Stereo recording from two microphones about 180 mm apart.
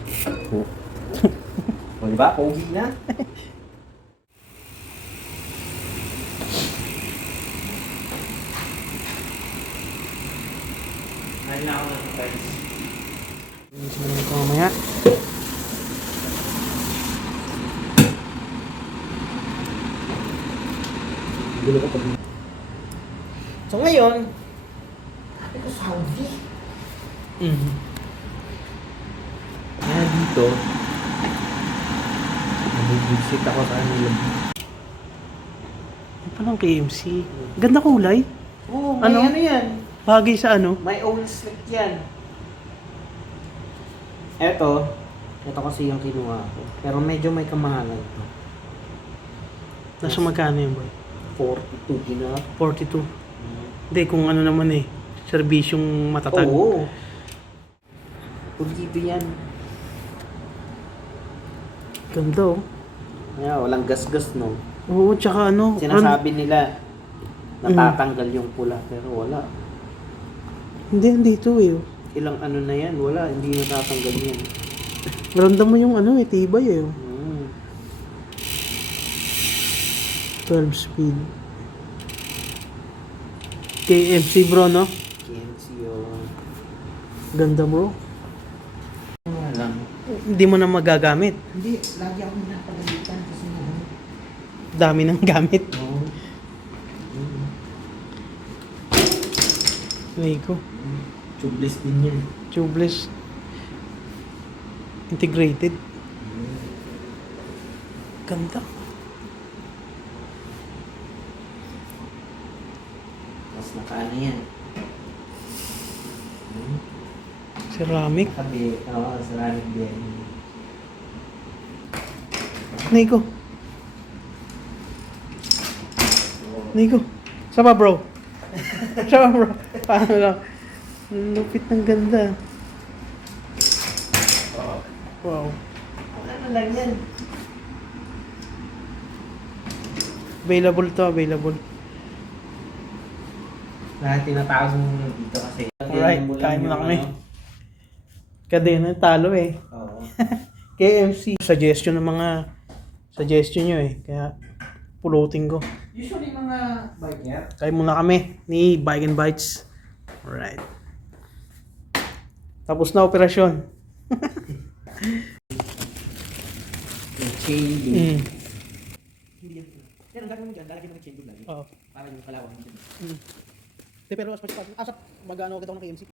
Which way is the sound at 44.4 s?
15° left (ahead or behind).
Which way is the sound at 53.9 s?
10° right (ahead or behind).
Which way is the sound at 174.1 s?
40° right (ahead or behind).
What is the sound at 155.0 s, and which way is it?
Speech, centre (ahead or behind).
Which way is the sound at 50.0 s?
Centre (ahead or behind).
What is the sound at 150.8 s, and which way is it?
Speech, 15° left (ahead or behind).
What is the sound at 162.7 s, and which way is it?
Speech, 10° left (ahead or behind).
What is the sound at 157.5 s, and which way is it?
Speech, centre (ahead or behind).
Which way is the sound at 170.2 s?
45° right (ahead or behind).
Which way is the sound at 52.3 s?
Centre (ahead or behind).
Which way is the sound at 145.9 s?
10° left (ahead or behind).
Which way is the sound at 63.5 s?
Centre (ahead or behind).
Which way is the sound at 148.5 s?
10° left (ahead or behind).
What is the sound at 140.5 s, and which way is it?
Speech, centre (ahead or behind).